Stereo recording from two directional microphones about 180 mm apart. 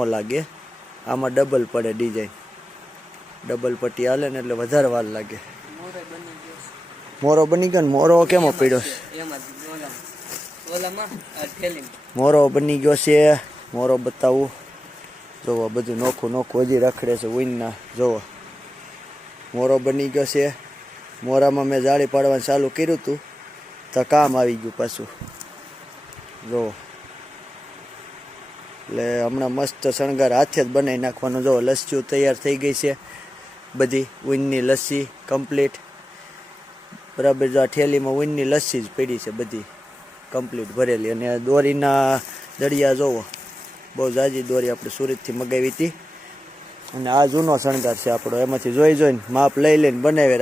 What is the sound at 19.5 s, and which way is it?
Speech, centre (ahead or behind).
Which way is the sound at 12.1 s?
10° left (ahead or behind).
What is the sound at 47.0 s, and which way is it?
Speech, 25° right (ahead or behind).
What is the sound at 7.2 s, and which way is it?
Speech, 20° right (ahead or behind).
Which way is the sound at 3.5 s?
5° left (ahead or behind).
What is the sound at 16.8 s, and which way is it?
Speech, 15° right (ahead or behind).